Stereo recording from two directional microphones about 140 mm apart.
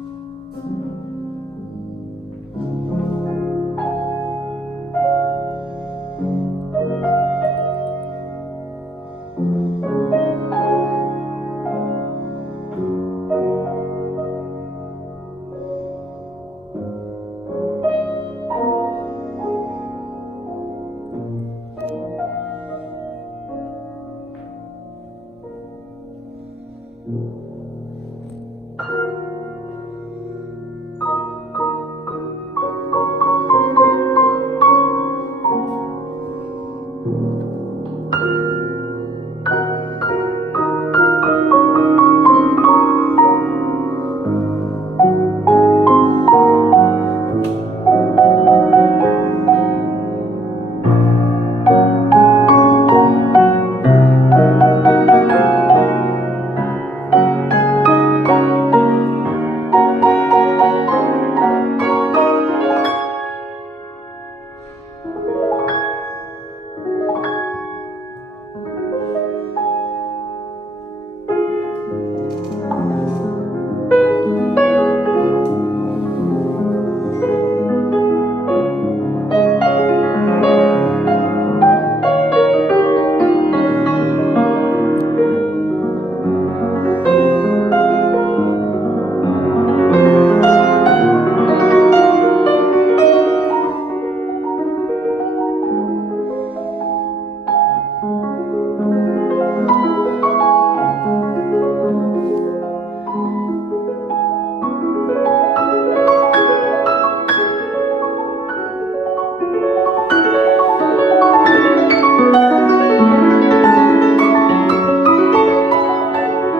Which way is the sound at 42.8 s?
15° left (ahead or behind).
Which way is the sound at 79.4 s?
15° left (ahead or behind).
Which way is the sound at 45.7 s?
40° left (ahead or behind).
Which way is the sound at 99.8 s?
30° left (ahead or behind).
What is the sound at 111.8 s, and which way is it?
Music, 25° left (ahead or behind).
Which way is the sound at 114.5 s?
35° left (ahead or behind).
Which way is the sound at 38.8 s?
30° left (ahead or behind).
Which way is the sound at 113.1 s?
15° left (ahead or behind).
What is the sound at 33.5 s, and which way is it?
Music, 30° left (ahead or behind).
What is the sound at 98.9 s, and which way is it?
Music, 20° left (ahead or behind).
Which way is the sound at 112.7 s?
25° left (ahead or behind).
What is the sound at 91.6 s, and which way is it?
Music, 20° left (ahead or behind).